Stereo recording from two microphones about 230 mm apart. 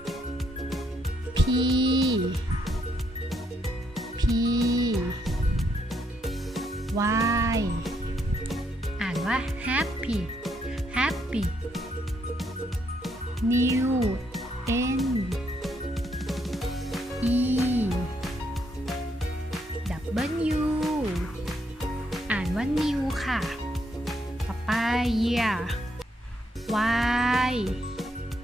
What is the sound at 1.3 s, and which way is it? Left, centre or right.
Music, centre.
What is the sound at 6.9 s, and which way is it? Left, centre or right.
Music, centre.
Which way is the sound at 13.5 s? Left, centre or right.
Centre.